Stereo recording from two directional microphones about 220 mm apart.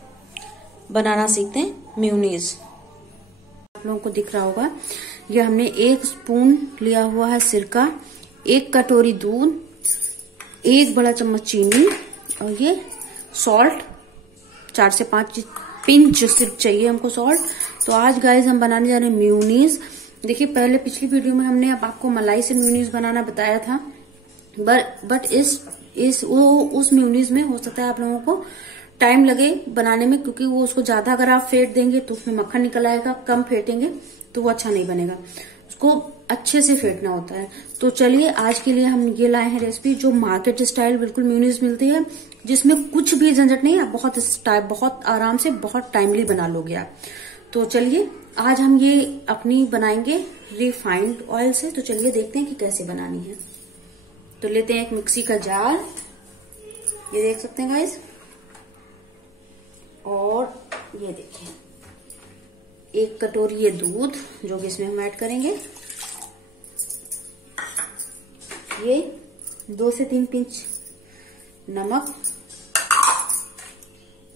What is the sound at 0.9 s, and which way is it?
A woman's voice, centre (ahead or behind).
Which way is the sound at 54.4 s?
40° right (ahead or behind).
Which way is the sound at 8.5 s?
40° right (ahead or behind).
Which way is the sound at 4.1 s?
45° right (ahead or behind).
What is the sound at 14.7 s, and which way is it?
A woman's voice, 45° right (ahead or behind).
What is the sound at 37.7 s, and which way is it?
A woman's voice, 50° right (ahead or behind).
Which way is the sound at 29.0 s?
45° right (ahead or behind).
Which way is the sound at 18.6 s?
40° right (ahead or behind).